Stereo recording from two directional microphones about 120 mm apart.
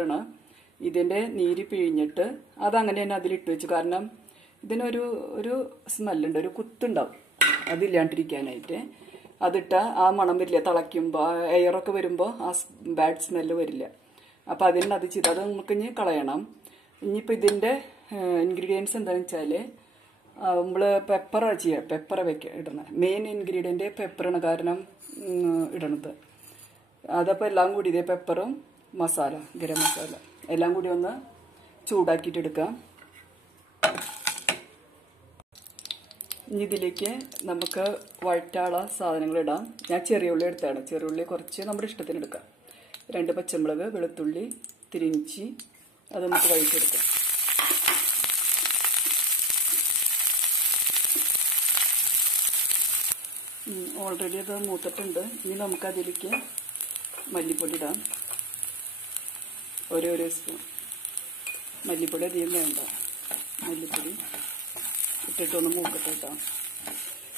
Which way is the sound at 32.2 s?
Centre (ahead or behind).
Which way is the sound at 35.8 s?
50° left (ahead or behind).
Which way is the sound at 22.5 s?
Centre (ahead or behind).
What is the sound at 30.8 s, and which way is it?
Speech, 20° left (ahead or behind).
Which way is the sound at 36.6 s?
Centre (ahead or behind).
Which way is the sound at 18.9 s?
10° left (ahead or behind).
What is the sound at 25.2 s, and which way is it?
Speech, 10° right (ahead or behind).